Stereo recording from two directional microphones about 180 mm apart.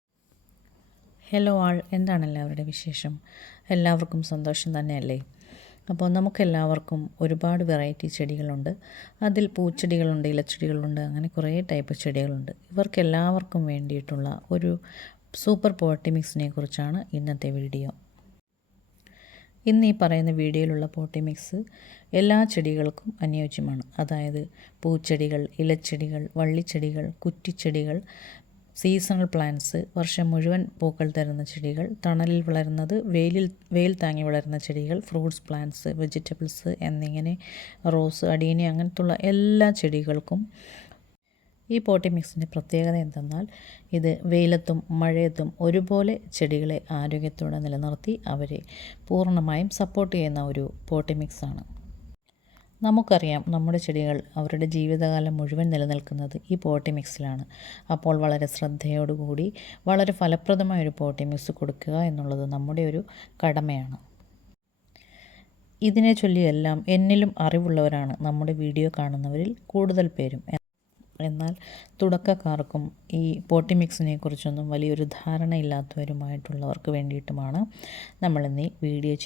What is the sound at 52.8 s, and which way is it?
Speech, 35° left (ahead or behind).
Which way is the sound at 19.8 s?
55° left (ahead or behind).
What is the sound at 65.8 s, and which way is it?
Speech, 40° left (ahead or behind).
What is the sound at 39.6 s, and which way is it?
Speech, 55° left (ahead or behind).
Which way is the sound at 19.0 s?
50° left (ahead or behind).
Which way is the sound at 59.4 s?
40° left (ahead or behind).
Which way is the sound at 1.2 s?
55° left (ahead or behind).